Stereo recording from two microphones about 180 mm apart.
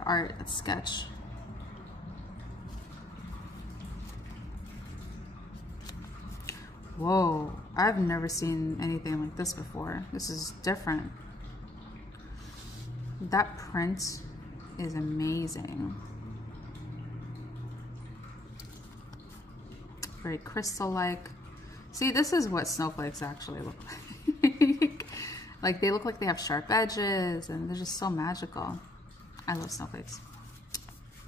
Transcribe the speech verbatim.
art sketch. Whoa, I've never seen anything like this before. This is different. That print is amazing. Very crystal-like. See, this is what snowflakes actually look like. Like, they look like they have sharp edges, and they're just so magical. I love snowflakes.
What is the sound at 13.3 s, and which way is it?
A woman's voice, 20° left (ahead or behind).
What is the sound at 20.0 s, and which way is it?
Speech, 15° left (ahead or behind).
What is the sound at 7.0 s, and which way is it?
A woman's voice, 20° left (ahead or behind).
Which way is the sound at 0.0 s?
20° left (ahead or behind).